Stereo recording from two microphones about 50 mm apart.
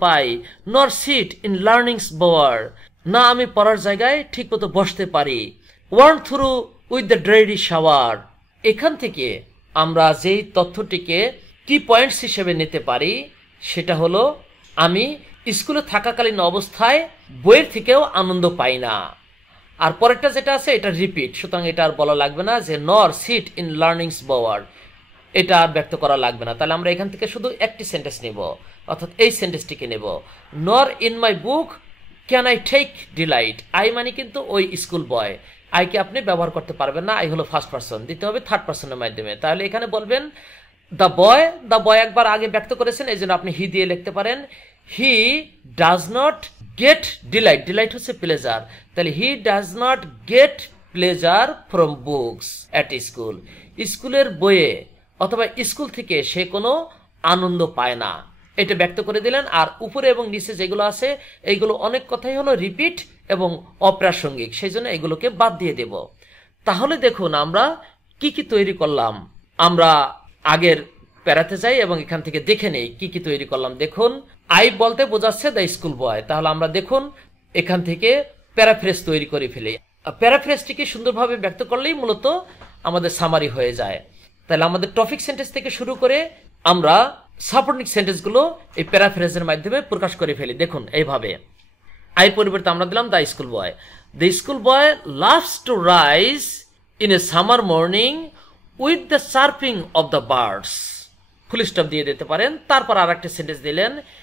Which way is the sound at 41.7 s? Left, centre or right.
Right.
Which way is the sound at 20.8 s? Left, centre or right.
Right.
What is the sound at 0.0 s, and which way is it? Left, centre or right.
A man's voice, right.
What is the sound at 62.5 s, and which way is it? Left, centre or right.
Speech, right.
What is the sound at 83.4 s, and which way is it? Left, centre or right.
Speech, right.